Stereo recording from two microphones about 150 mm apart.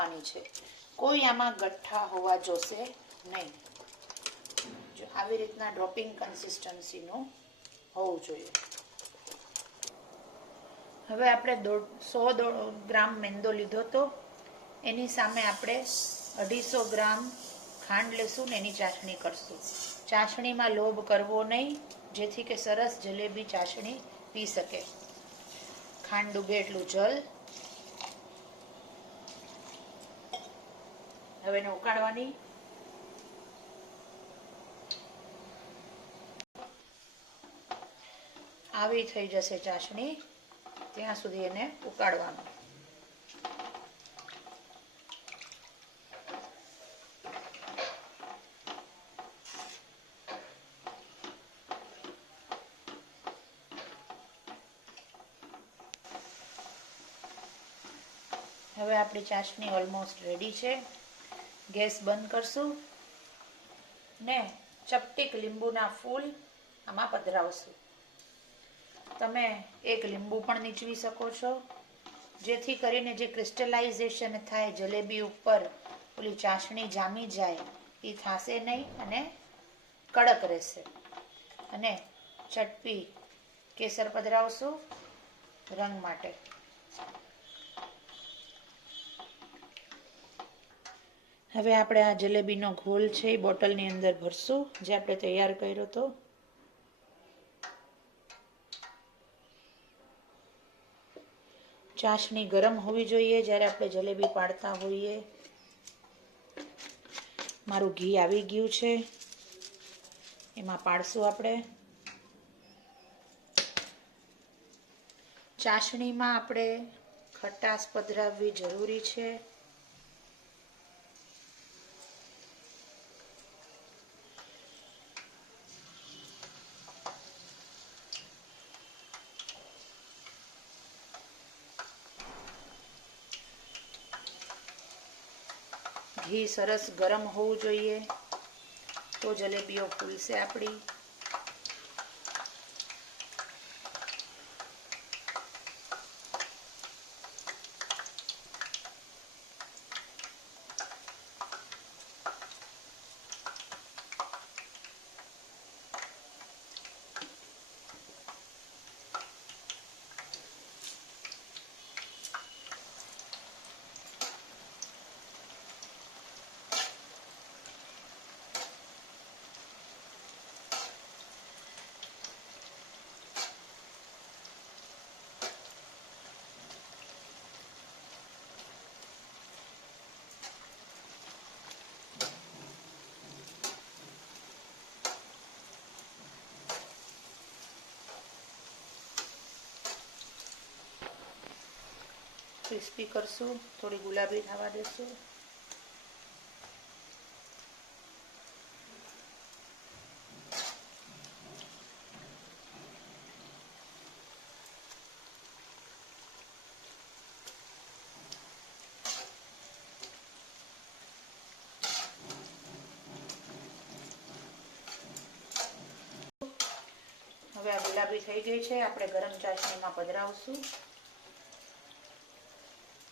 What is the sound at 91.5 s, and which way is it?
Speech, 75° right (ahead or behind).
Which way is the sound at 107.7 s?
50° right (ahead or behind).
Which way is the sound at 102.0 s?
50° right (ahead or behind).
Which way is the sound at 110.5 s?
70° right (ahead or behind).